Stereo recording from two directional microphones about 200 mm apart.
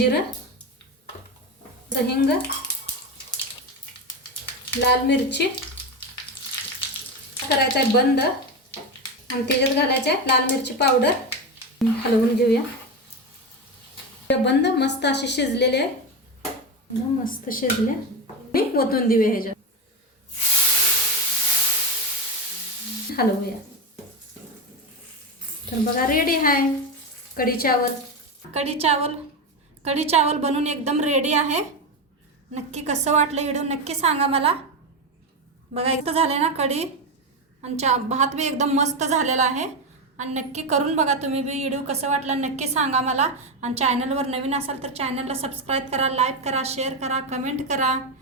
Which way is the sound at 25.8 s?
45° left (ahead or behind).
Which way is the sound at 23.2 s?
50° left (ahead or behind).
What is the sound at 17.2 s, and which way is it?
A woman's voice, 45° left (ahead or behind).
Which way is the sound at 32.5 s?
35° right (ahead or behind).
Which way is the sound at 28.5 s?
30° right (ahead or behind).